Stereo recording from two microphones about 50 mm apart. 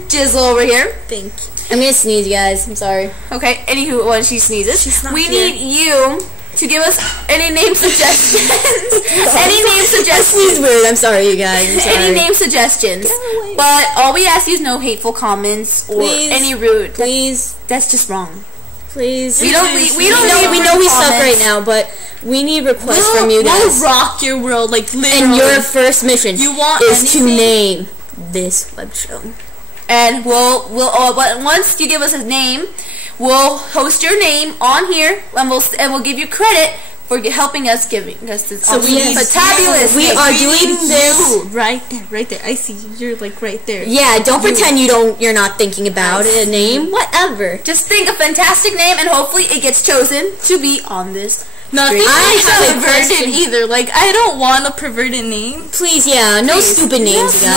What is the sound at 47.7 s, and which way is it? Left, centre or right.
A woman's voice, right.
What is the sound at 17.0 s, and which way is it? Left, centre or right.
A woman's voice, centre.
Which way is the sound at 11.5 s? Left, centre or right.
Right.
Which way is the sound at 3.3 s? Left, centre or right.
Right.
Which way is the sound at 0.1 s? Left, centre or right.
Centre.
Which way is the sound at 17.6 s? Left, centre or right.
Right.